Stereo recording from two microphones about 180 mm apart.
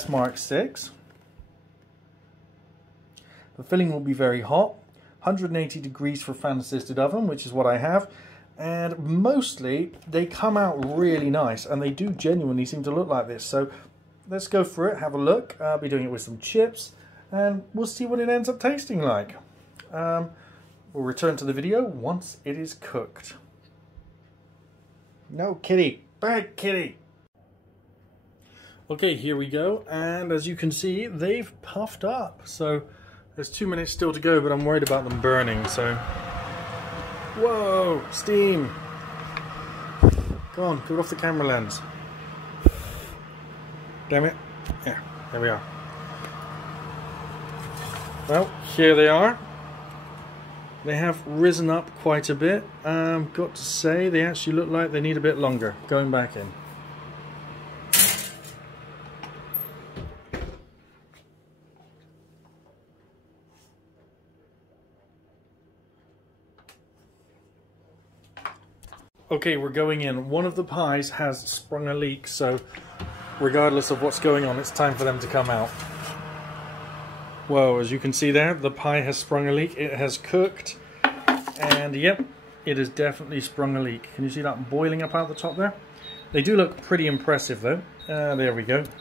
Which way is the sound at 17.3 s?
30° right (ahead or behind).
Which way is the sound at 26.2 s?
25° right (ahead or behind).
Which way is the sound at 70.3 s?
20° left (ahead or behind).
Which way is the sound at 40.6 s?
20° left (ahead or behind).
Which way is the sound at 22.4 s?
10° right (ahead or behind).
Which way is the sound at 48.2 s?
10° left (ahead or behind).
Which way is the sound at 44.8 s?
35° left (ahead or behind).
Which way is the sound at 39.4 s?
70° left (ahead or behind).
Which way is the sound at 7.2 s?
15° right (ahead or behind).